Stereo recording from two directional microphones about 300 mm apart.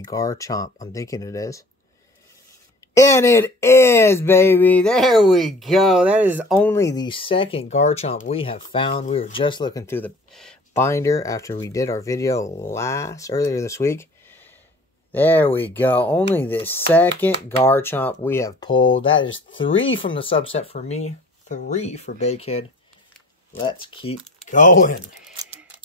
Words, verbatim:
Garchomp. I'm thinking it is. And it is, baby. There we go. That is only the second Garchomp we have found. We were just looking through the binder after we did our video last, earlier this week. There we go. Only the second Garchomp we have pulled. That is three from the subset for me. Three for Baykid. Let's keep going.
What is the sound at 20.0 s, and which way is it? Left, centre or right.
Speech, centre.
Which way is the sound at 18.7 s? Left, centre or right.
Left.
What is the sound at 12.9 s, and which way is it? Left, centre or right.
Speech, centre.